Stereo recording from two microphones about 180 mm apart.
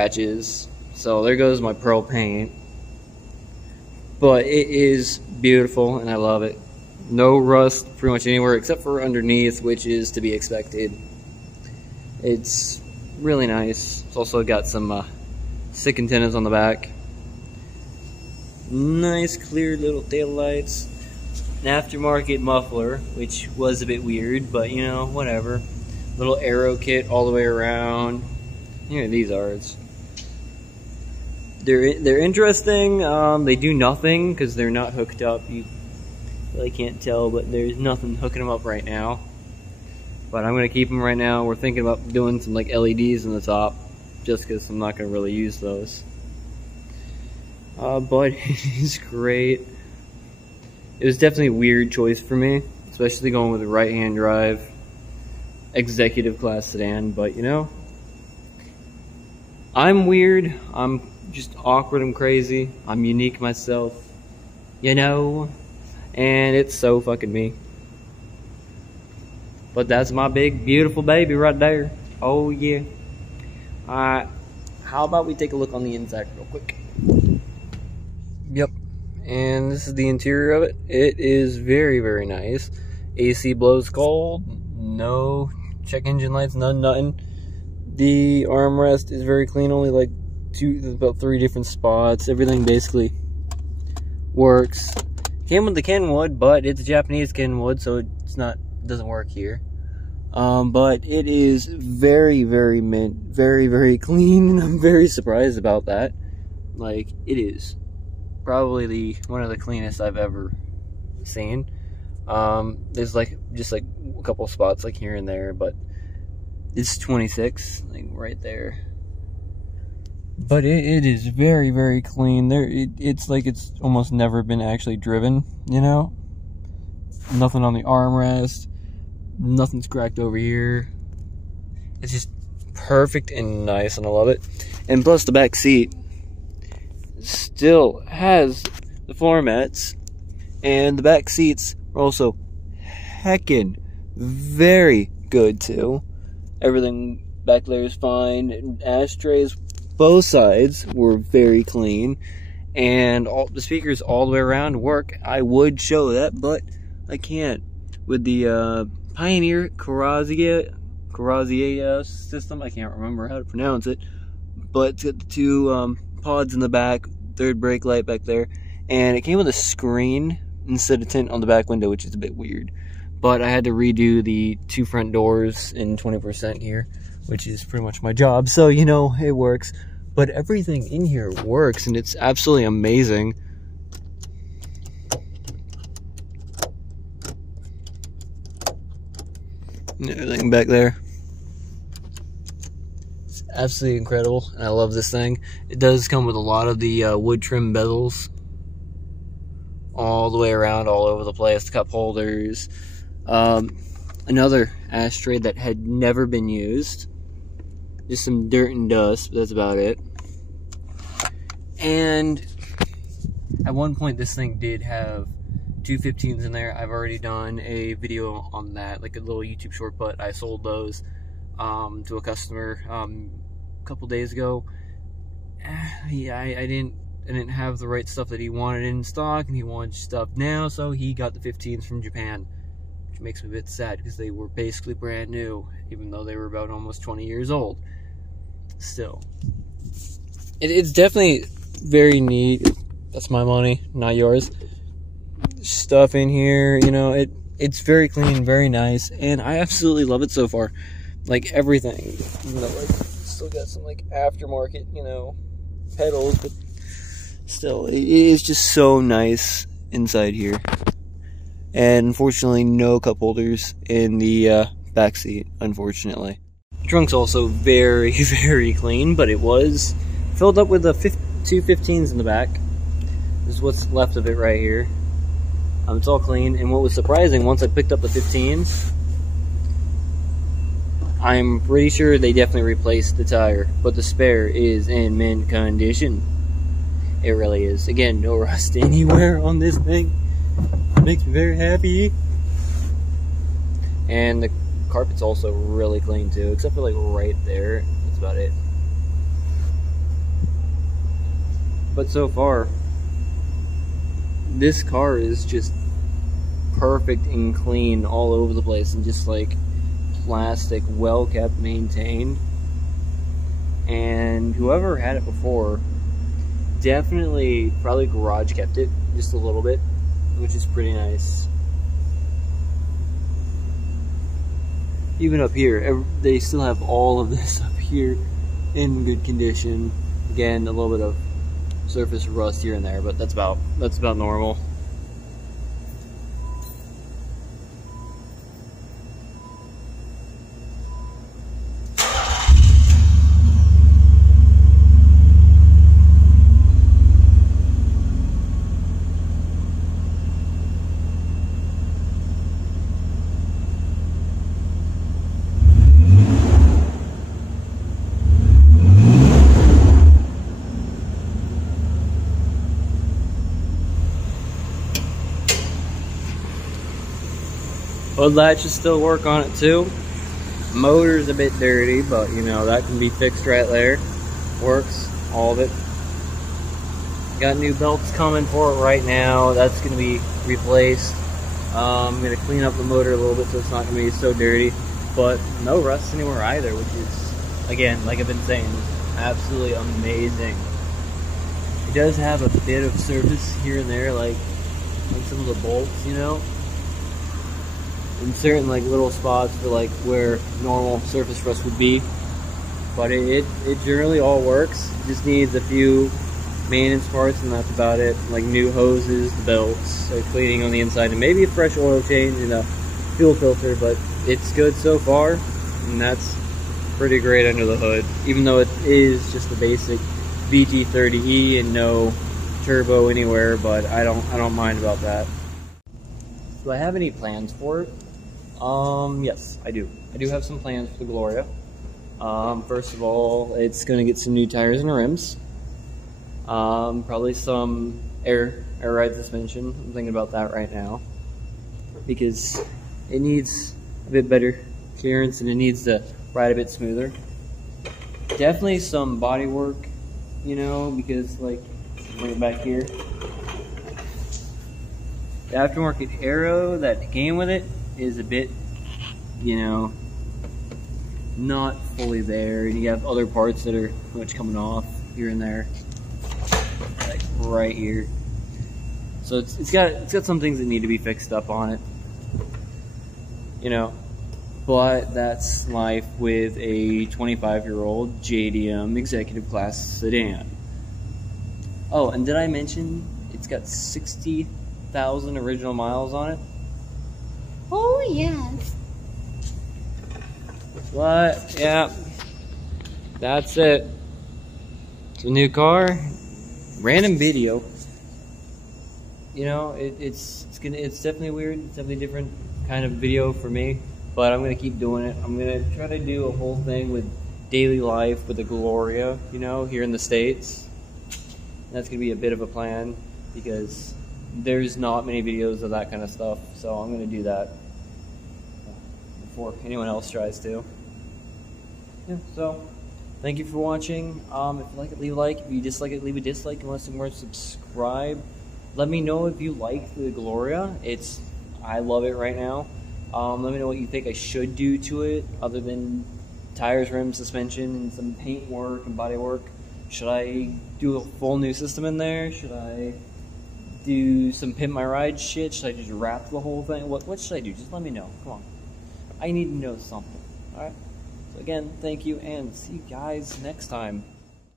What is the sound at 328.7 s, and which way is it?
Speech, 20° right (ahead or behind).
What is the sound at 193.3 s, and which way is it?
Speech, 30° right (ahead or behind).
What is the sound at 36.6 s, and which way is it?
Speech, 10° left (ahead or behind).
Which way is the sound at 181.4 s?
15° right (ahead or behind).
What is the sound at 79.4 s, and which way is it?
A man's voice, 5° right (ahead or behind).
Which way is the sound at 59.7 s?
5° left (ahead or behind).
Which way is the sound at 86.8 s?
35° right (ahead or behind).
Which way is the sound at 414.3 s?
Centre (ahead or behind).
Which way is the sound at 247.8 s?
20° right (ahead or behind).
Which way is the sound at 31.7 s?
5° right (ahead or behind).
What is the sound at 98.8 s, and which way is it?
Speech, centre (ahead or behind).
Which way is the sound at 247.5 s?
Centre (ahead or behind).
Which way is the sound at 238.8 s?
Centre (ahead or behind).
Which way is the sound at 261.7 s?
15° right (ahead or behind).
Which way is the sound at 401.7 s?
30° right (ahead or behind).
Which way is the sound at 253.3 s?
Centre (ahead or behind).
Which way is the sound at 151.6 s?
25° right (ahead or behind).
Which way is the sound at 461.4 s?
15° right (ahead or behind).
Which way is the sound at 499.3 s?
Centre (ahead or behind).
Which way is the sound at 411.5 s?
15° left (ahead or behind).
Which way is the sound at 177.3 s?
40° left (ahead or behind).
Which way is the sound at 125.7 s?
15° left (ahead or behind).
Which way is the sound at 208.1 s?
30° left (ahead or behind).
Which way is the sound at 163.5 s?
10° right (ahead or behind).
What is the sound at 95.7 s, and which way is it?
Speech, 5° left (ahead or behind).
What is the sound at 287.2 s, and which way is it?
Speech, centre (ahead or behind).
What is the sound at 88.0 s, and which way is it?
Speech, 15° right (ahead or behind).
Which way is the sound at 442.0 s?
45° right (ahead or behind).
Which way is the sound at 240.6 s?
30° right (ahead or behind).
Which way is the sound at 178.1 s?
15° left (ahead or behind).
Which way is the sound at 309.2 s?
5° right (ahead or behind).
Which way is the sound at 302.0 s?
5° right (ahead or behind).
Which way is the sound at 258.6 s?
5° right (ahead or behind).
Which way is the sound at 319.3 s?
15° right (ahead or behind).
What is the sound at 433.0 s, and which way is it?
Speech, 45° right (ahead or behind).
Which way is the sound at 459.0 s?
15° right (ahead or behind).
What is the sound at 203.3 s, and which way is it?
Speech, 15° left (ahead or behind).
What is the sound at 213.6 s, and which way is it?
Speech, 10° right (ahead or behind).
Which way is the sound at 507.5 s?
Centre (ahead or behind).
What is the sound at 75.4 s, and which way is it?
Speech, centre (ahead or behind).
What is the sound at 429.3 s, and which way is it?
A man's voice, 15° right (ahead or behind).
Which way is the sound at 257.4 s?
45° right (ahead or behind).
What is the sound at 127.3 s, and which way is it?
Speech, 10° left (ahead or behind).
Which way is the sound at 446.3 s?
5° left (ahead or behind).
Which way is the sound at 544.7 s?
Centre (ahead or behind).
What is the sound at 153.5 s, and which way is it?
Speech, 5° right (ahead or behind).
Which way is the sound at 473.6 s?
5° left (ahead or behind).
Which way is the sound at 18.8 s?
Centre (ahead or behind).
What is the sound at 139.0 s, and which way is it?
Speech, 5° left (ahead or behind).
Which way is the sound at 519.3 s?
Centre (ahead or behind).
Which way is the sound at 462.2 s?
15° right (ahead or behind).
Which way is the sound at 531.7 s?
5° left (ahead or behind).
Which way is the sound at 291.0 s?
15° right (ahead or behind).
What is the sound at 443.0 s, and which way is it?
Speech, 20° right (ahead or behind).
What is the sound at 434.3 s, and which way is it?
Speech, 30° right (ahead or behind).